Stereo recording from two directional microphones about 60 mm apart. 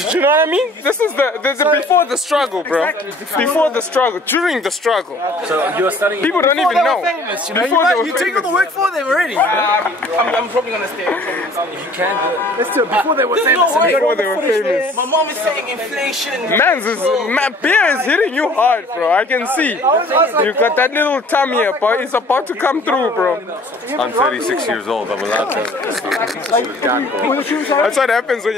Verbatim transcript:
Do you know what I mean? This is the, the, the before the struggle, bro. Exactly. Before, before the struggle, during the struggle. So you're studying. People don't even know. Famous, you know, before you, you take all the work for them already. Uh, I'm, I'm probably gonna stay. If you can do it. Let's do it. Before they were famous. No before they were famous. My mom is saying inflation. Man's is, man, beer is hitting you hard, bro. I can see. You got that little tummy up, but it's about to come through, bro. I'm thirty-six years old. I'm allowed to. That's what happens when you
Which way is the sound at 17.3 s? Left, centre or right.
Left.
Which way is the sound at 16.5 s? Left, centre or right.
Left.